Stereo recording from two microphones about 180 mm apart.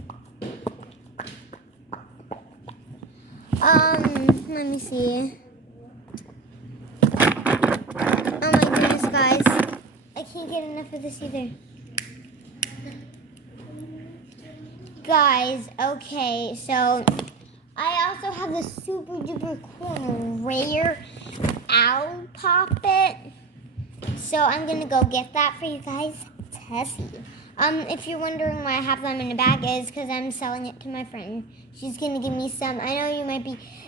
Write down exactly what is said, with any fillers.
Um, let me see. Oh my goodness, guys. I can't get enough of this either. Guys, okay, so I also have the super duper cool rare owl poppet. So I'm gonna go get that for you guys to see. Um, if you're wondering why I have them in a bag, is because I'm selling it to my friend. She's gonna give me some. I know you might be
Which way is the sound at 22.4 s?
60° left (ahead or behind).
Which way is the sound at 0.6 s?
40° left (ahead or behind).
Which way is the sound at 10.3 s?
50° left (ahead or behind).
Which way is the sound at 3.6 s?
55° left (ahead or behind).